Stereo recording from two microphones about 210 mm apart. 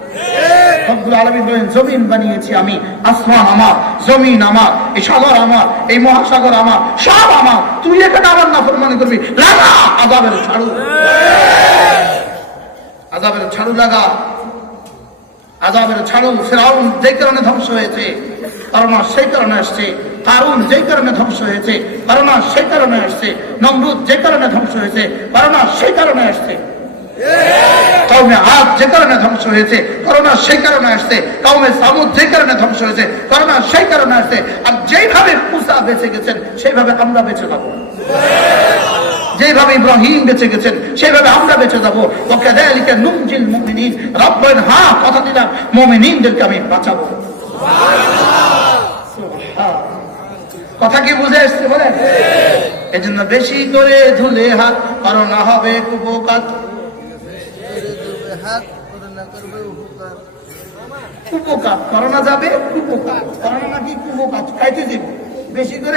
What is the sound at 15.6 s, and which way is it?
A man's voice, 55° right (ahead or behind).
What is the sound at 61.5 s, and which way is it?
A man's voice, 55° right (ahead or behind).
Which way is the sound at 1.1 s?
55° right (ahead or behind).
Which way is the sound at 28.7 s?
55° right (ahead or behind).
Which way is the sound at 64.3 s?
60° right (ahead or behind).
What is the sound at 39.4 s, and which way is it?
A man's voice, 55° right (ahead or behind).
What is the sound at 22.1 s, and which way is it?
A man's voice, 55° right (ahead or behind).